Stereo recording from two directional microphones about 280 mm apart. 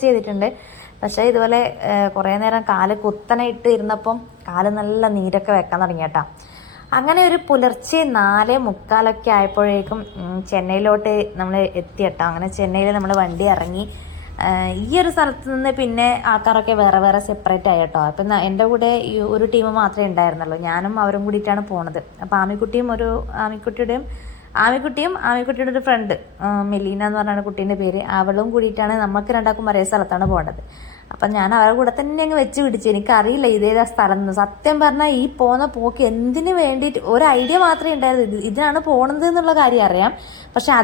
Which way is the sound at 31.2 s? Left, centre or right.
Centre.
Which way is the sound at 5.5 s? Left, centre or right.
Left.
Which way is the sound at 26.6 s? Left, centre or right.
Centre.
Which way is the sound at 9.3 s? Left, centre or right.
Left.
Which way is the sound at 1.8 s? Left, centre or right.
Left.